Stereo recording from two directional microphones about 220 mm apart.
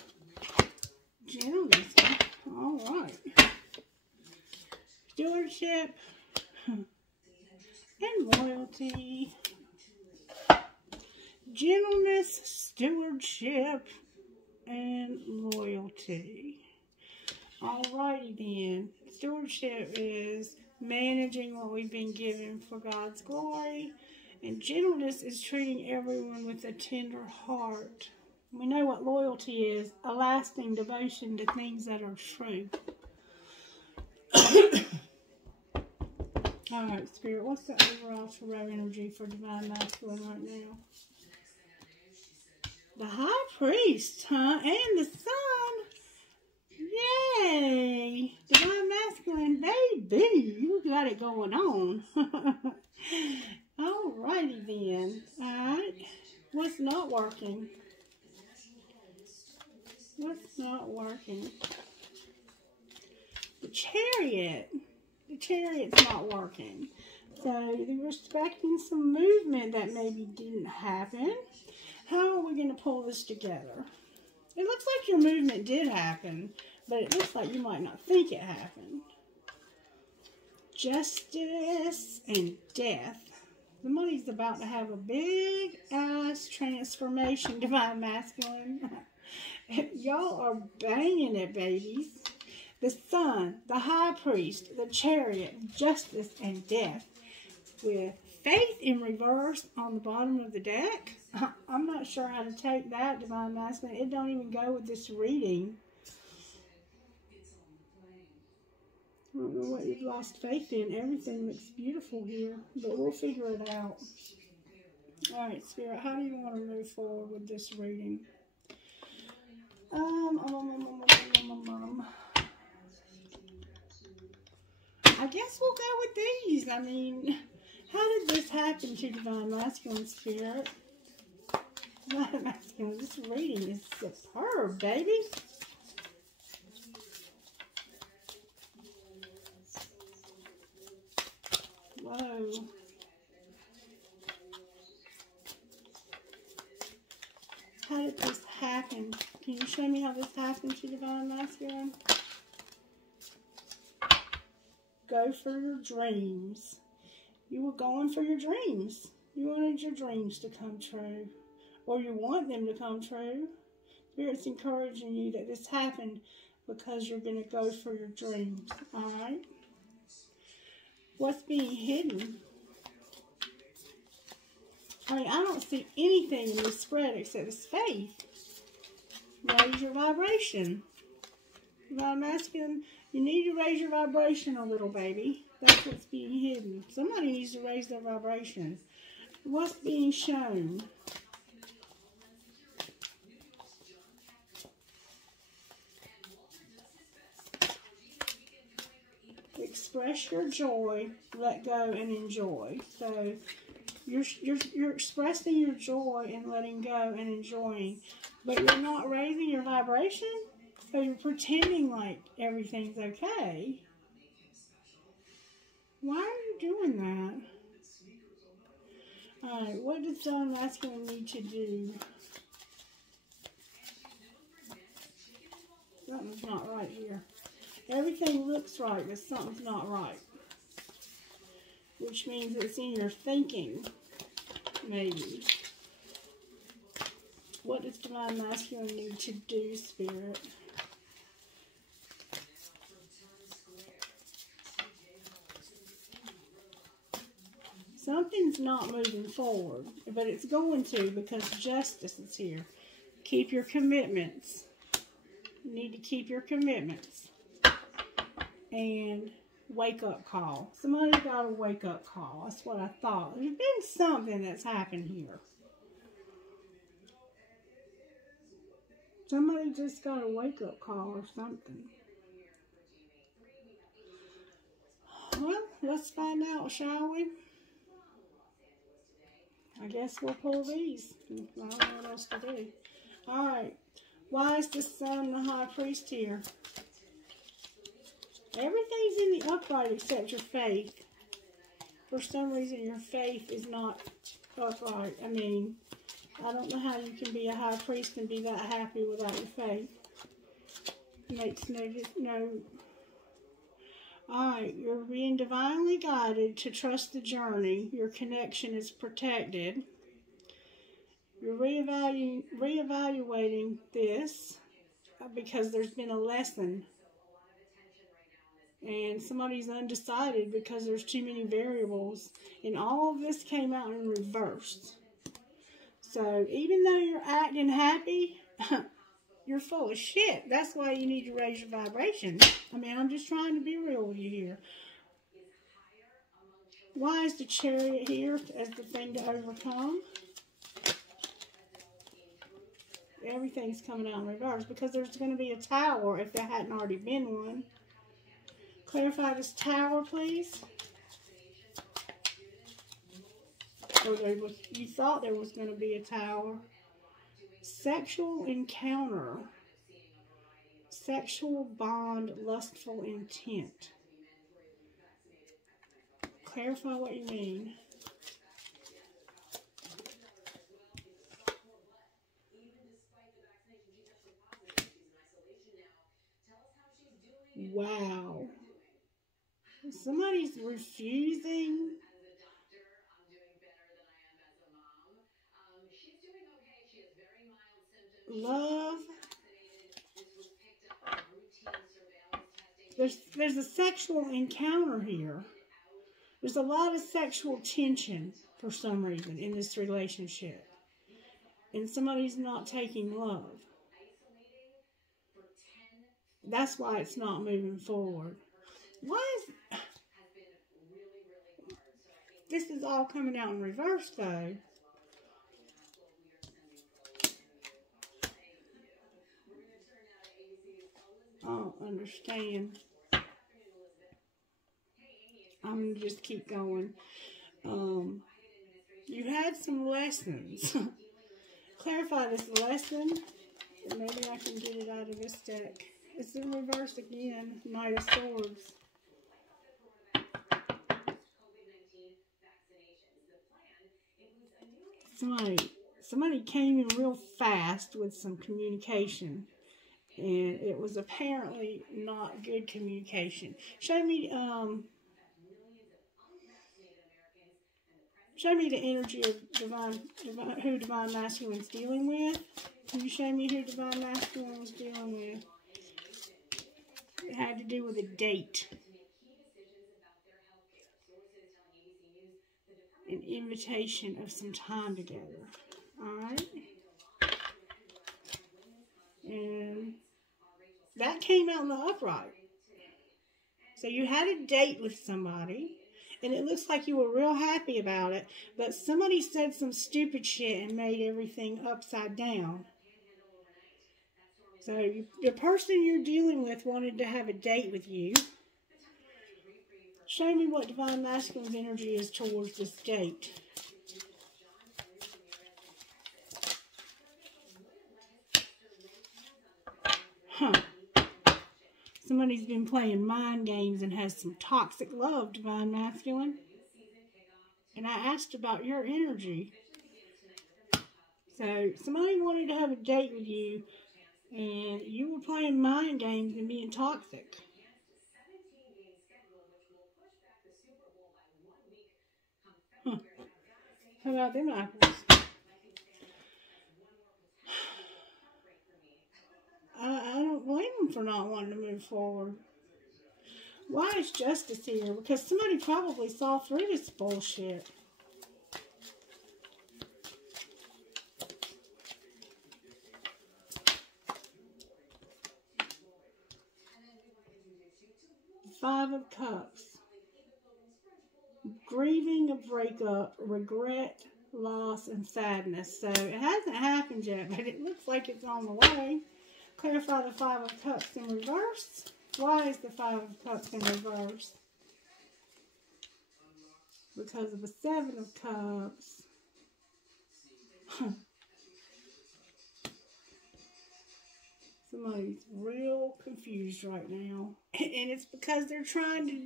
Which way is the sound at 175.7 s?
30° right (ahead or behind).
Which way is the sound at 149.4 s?
30° right (ahead or behind).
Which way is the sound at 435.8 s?
40° right (ahead or behind).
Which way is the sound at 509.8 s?
30° right (ahead or behind).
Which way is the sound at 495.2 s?
35° right (ahead or behind).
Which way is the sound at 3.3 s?
35° right (ahead or behind).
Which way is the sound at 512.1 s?
30° right (ahead or behind).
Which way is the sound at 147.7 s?
30° right (ahead or behind).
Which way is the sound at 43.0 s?
30° right (ahead or behind).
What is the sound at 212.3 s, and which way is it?
Speech, 35° right (ahead or behind).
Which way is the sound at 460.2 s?
35° right (ahead or behind).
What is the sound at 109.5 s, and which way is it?
Speech, 25° right (ahead or behind).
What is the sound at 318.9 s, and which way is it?
Speech, 30° right (ahead or behind).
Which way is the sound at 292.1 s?
35° right (ahead or behind).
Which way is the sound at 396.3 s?
30° right (ahead or behind).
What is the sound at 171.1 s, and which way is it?
Speech, 30° right (ahead or behind).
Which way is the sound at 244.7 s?
25° right (ahead or behind).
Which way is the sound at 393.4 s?
30° right (ahead or behind).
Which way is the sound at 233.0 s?
35° right (ahead or behind).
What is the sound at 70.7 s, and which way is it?
Speech, 30° right (ahead or behind).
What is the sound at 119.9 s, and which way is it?
Child singing, 35° right (ahead or behind).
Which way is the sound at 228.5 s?
30° right (ahead or behind).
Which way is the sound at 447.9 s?
25° right (ahead or behind).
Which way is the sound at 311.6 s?
30° right (ahead or behind).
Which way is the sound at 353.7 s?
20° right (ahead or behind).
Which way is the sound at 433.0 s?
20° right (ahead or behind).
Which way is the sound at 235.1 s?
20° right (ahead or behind).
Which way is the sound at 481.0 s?
30° right (ahead or behind).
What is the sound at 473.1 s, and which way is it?
A woman's voice, 30° right (ahead or behind).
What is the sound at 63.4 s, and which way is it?
A woman's voice, 35° right (ahead or behind).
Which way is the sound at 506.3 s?
20° right (ahead or behind).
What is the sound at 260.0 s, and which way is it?
A woman's voice, 35° right (ahead or behind).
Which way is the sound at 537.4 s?
35° right (ahead or behind).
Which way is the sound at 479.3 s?
35° right (ahead or behind).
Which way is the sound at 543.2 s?
35° right (ahead or behind).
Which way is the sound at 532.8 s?
30° right (ahead or behind).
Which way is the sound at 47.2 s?
30° right (ahead or behind).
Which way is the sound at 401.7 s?
30° right (ahead or behind).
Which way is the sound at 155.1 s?
30° right (ahead or behind).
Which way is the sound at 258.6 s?
35° right (ahead or behind).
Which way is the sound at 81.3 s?
30° right (ahead or behind).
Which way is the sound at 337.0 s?
30° right (ahead or behind).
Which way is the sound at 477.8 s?
20° right (ahead or behind).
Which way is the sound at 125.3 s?
35° right (ahead or behind).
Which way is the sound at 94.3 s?
30° right (ahead or behind).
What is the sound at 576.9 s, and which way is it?
Speech, 30° right (ahead or behind).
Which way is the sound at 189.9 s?
30° right (ahead or behind).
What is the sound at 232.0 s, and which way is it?
Speech, 30° right (ahead or behind).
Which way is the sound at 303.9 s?
30° right (ahead or behind).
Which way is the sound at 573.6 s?
20° right (ahead or behind).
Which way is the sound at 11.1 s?
30° right (ahead or behind).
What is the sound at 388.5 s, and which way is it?
Speech, 30° right (ahead or behind).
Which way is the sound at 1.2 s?
35° right (ahead or behind).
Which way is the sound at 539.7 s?
35° right (ahead or behind).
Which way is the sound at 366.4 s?
35° right (ahead or behind).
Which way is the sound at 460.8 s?
25° right (ahead or behind).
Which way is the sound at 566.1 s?
30° right (ahead or behind).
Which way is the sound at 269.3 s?
30° right (ahead or behind).